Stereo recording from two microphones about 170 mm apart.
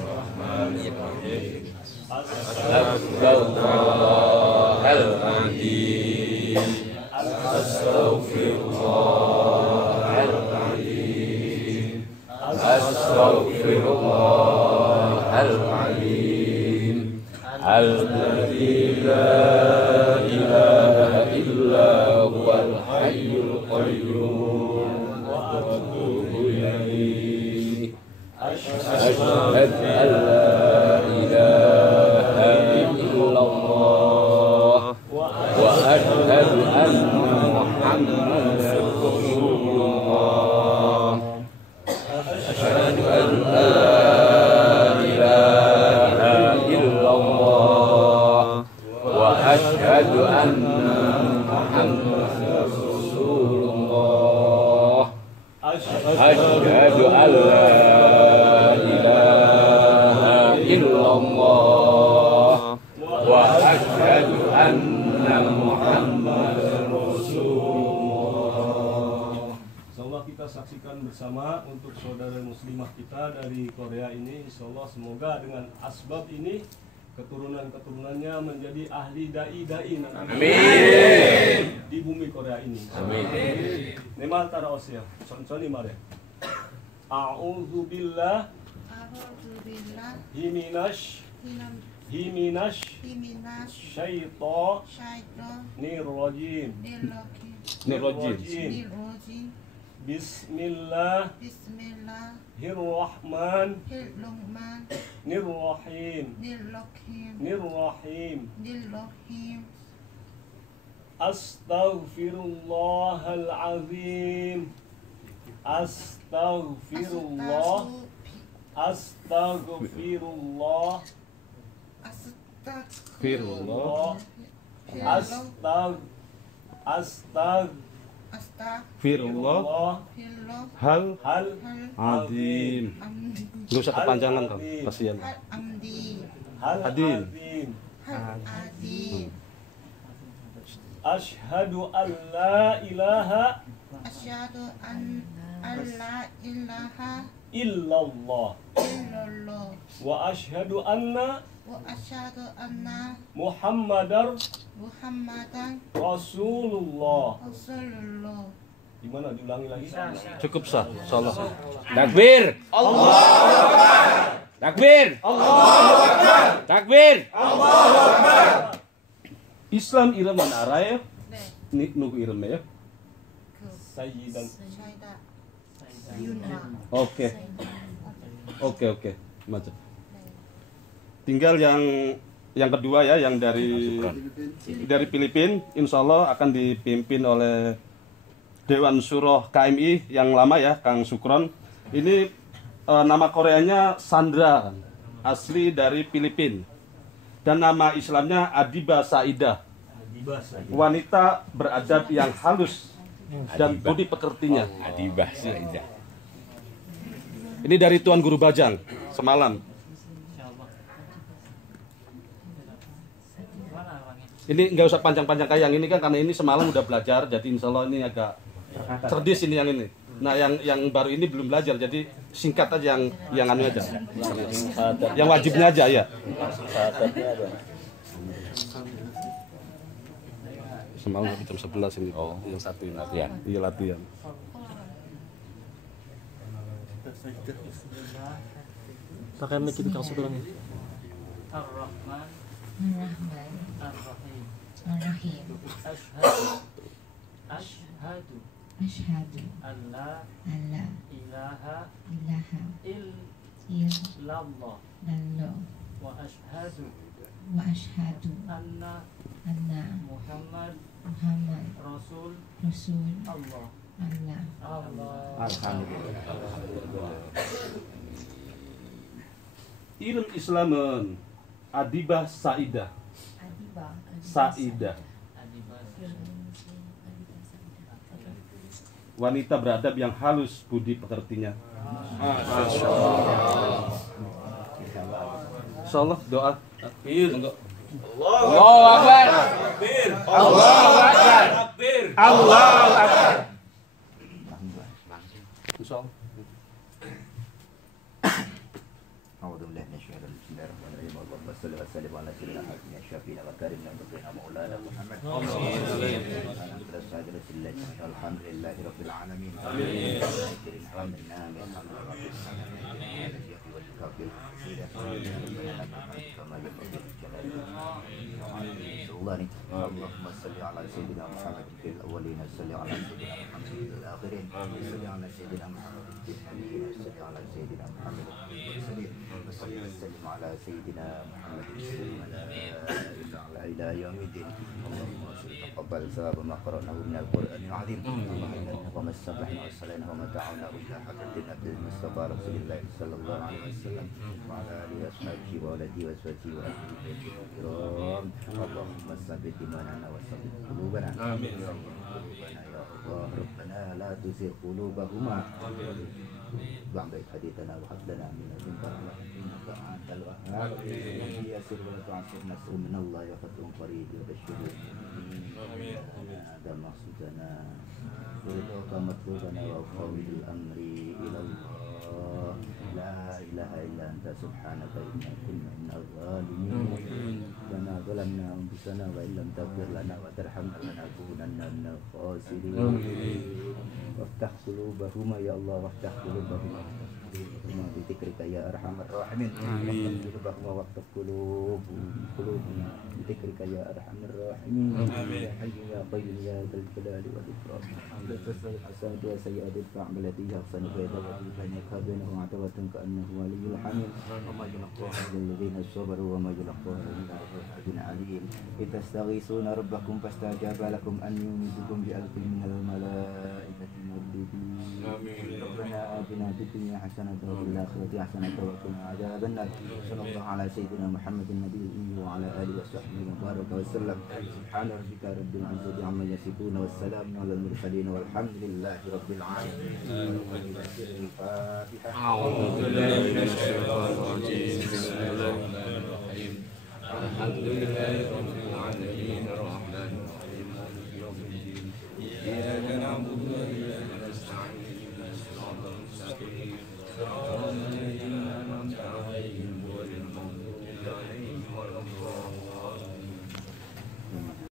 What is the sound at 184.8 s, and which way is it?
A man's voice, 40° left (ahead or behind).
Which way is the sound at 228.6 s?
25° left (ahead or behind).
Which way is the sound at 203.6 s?
30° left (ahead or behind).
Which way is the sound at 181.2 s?
50° left (ahead or behind).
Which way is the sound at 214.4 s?
45° left (ahead or behind).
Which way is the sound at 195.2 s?
40° left (ahead or behind).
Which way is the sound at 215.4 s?
30° left (ahead or behind).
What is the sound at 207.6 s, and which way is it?
A man's voice, 50° left (ahead or behind).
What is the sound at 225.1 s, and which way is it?
A man's voice, 45° left (ahead or behind).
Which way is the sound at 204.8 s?
50° right (ahead or behind).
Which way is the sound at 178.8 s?
40° left (ahead or behind).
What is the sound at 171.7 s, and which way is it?
Speech, 20° left (ahead or behind).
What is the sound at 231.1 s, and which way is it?
A man's voice, 45° left (ahead or behind).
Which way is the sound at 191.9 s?
40° left (ahead or behind).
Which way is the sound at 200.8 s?
15° left (ahead or behind).